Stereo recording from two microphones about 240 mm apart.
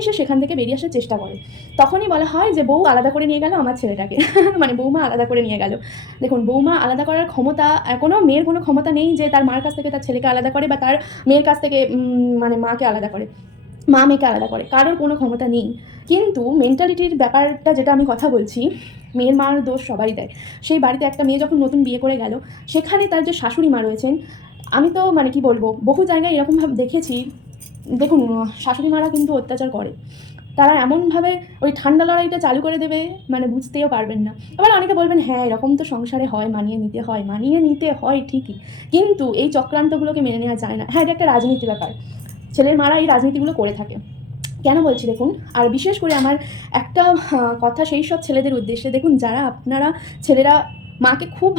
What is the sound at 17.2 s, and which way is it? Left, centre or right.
A woman's voice, centre.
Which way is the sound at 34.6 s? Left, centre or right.
Centre.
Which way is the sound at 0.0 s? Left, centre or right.
Centre.